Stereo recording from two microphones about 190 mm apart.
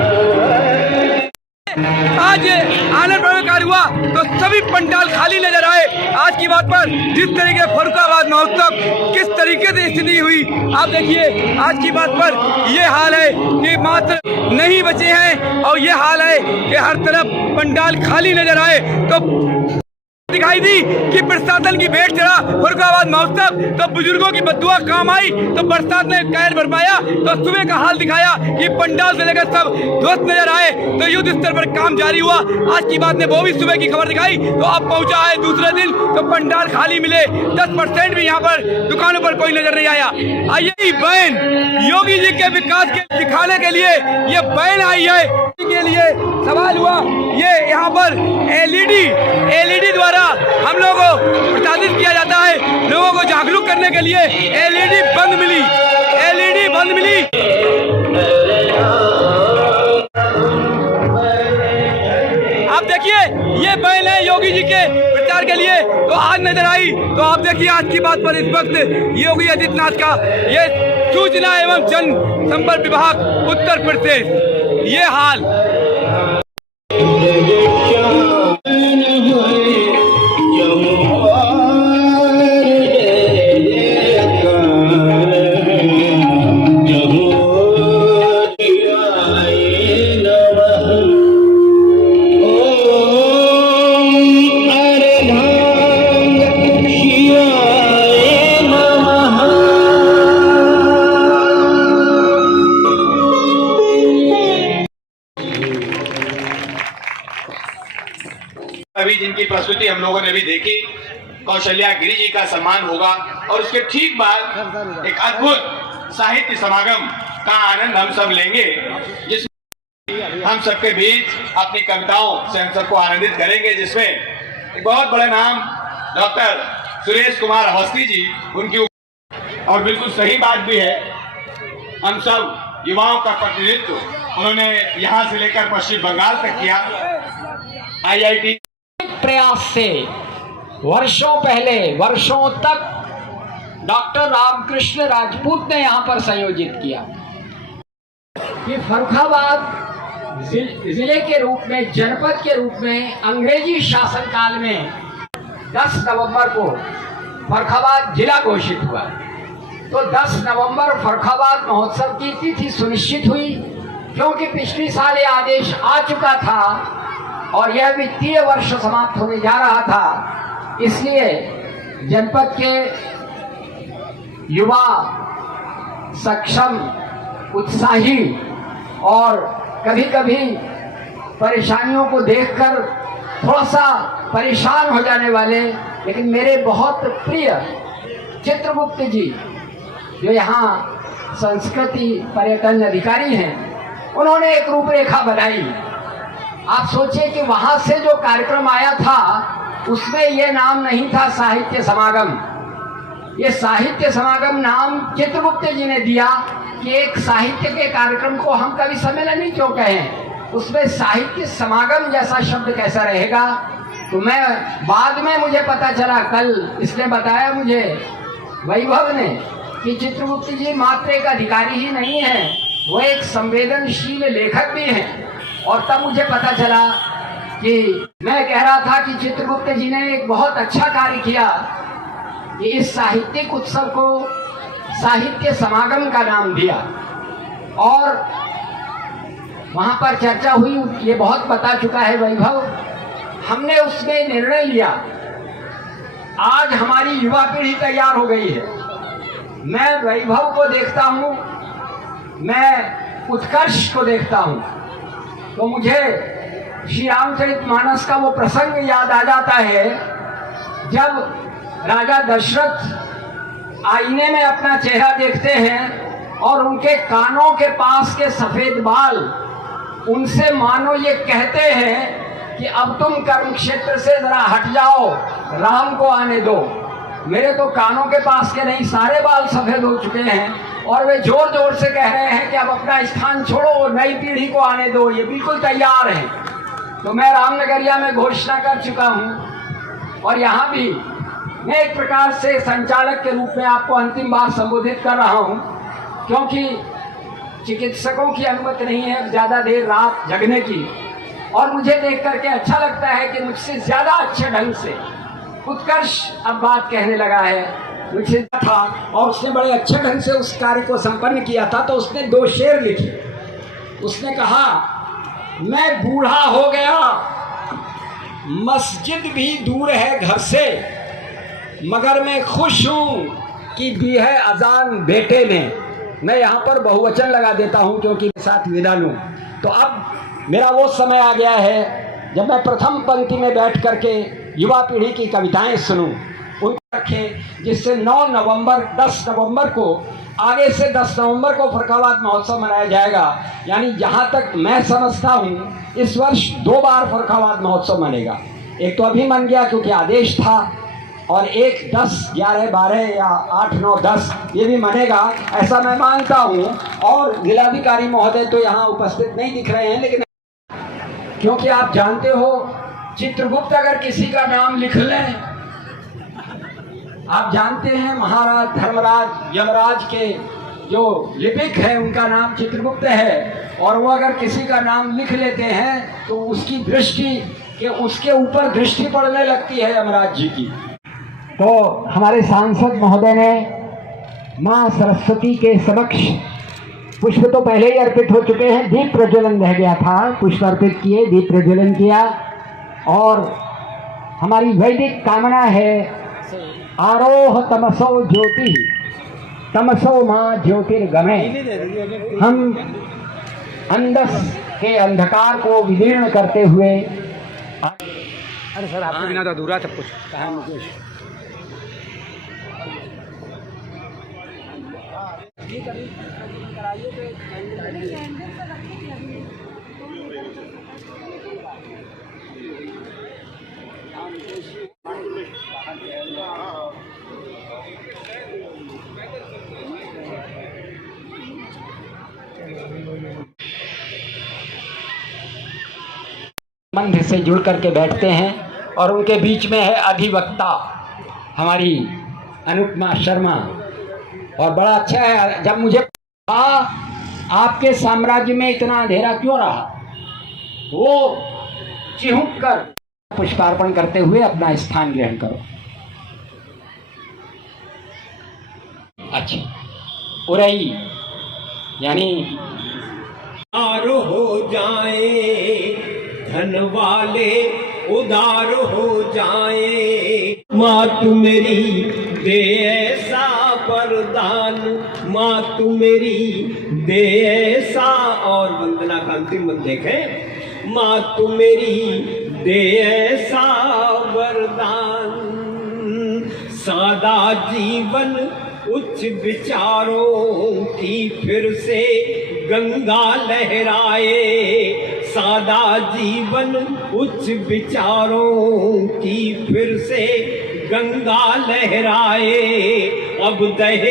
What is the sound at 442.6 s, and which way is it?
Speech, 60° left (ahead or behind).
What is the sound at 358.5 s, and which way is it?
A man's voice, 65° left (ahead or behind).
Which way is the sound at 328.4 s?
55° right (ahead or behind).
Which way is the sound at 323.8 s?
65° left (ahead or behind).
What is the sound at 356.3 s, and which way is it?
Speech, centre (ahead or behind).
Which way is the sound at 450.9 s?
30° left (ahead or behind).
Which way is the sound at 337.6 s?
30° right (ahead or behind).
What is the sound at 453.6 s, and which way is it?
Speech, 60° left (ahead or behind).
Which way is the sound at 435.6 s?
40° left (ahead or behind).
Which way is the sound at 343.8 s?
25° right (ahead or behind).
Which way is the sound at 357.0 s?
30° left (ahead or behind).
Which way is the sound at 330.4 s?
35° right (ahead or behind).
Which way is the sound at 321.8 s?
40° left (ahead or behind).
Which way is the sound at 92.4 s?
60° left (ahead or behind).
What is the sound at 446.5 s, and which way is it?
A man's voice, 35° left (ahead or behind).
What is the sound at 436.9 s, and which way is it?
A man's voice, 40° left (ahead or behind).